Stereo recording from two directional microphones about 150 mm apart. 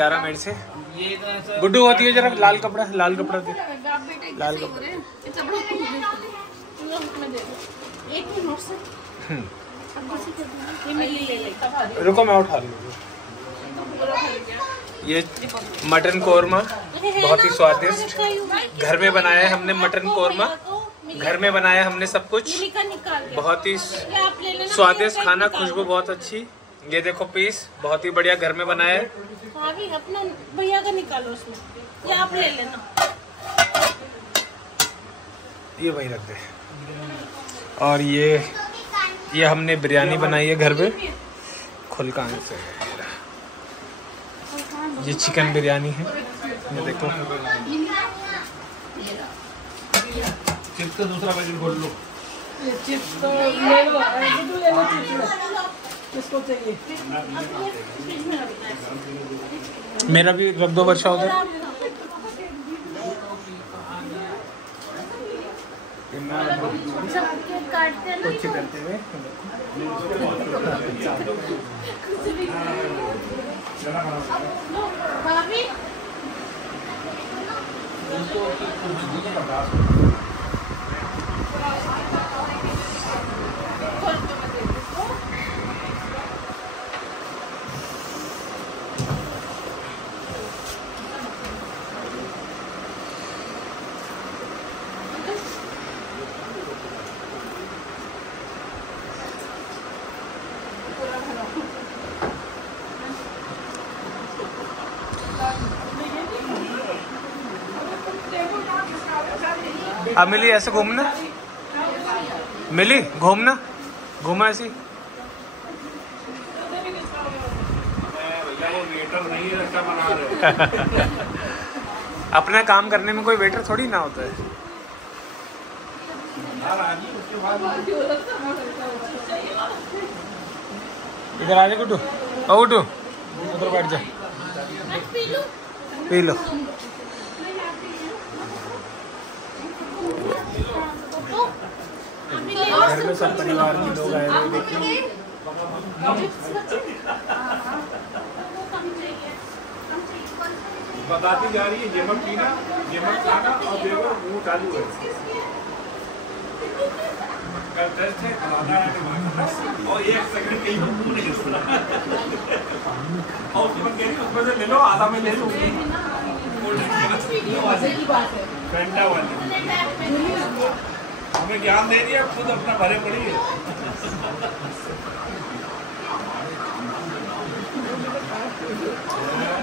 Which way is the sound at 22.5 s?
5° right (ahead or behind).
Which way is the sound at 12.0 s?
10° left (ahead or behind).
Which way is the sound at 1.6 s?
25° right (ahead or behind).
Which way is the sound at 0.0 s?
Centre (ahead or behind).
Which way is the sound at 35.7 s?
15° right (ahead or behind).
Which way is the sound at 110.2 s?
20° right (ahead or behind).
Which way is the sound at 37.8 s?
10° right (ahead or behind).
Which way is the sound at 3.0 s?
5° right (ahead or behind).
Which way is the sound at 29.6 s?
60° right (ahead or behind).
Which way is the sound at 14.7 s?
5° right (ahead or behind).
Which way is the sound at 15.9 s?
Centre (ahead or behind).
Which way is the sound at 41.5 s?
15° right (ahead or behind).